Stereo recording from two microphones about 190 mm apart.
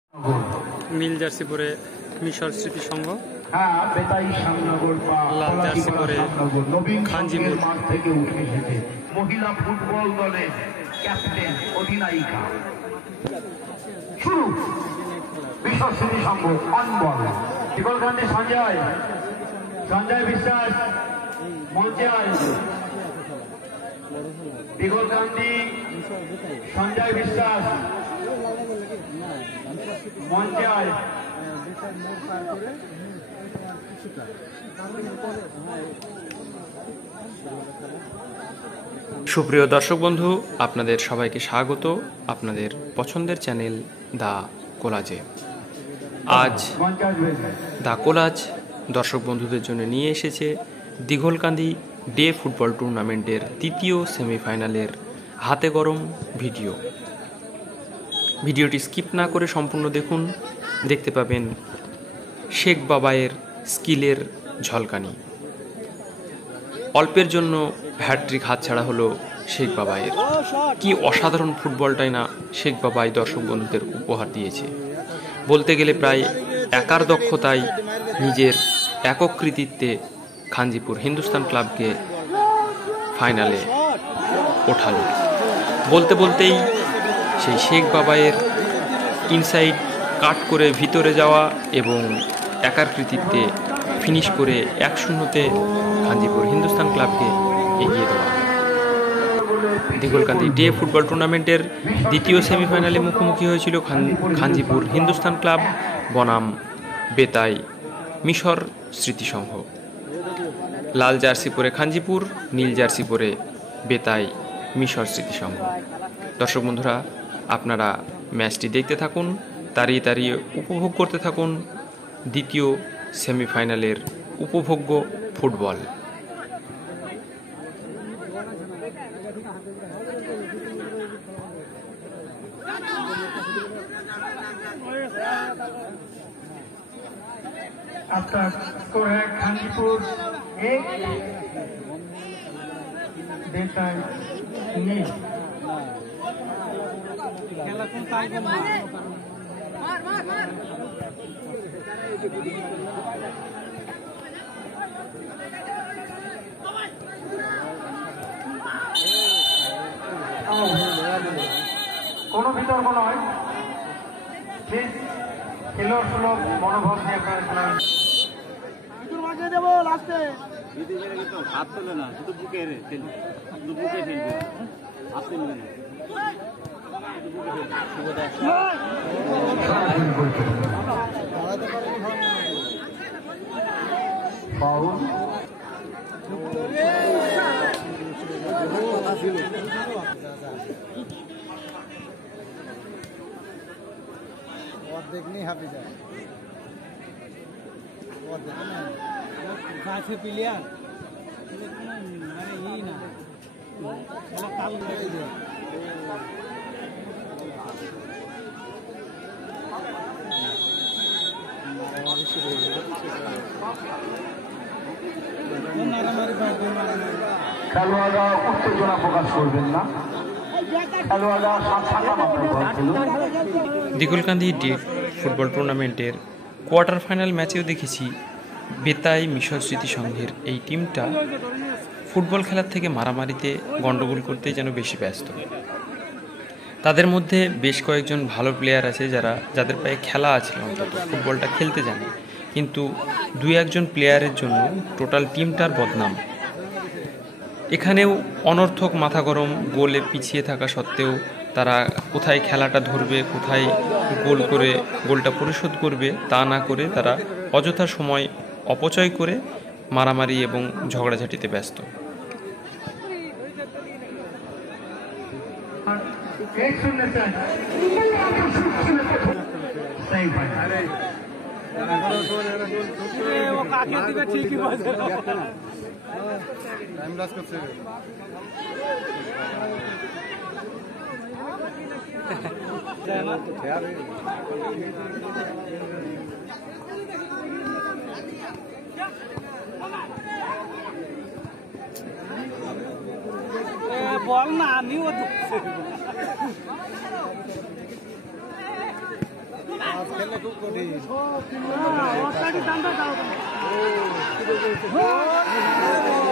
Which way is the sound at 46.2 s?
Centre (ahead or behind).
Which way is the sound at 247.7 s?
Centre (ahead or behind).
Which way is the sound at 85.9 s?
Centre (ahead or behind).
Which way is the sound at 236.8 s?
Centre (ahead or behind).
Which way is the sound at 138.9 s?
50° left (ahead or behind).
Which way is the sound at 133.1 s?
25° right (ahead or behind).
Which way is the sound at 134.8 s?
50° right (ahead or behind).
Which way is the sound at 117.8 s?
Centre (ahead or behind).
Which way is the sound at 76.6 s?
Centre (ahead or behind).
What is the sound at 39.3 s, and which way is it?
A man's voice, centre (ahead or behind).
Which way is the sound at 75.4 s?
Centre (ahead or behind).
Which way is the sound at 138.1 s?
40° left (ahead or behind).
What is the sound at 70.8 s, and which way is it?
A man's voice, centre (ahead or behind).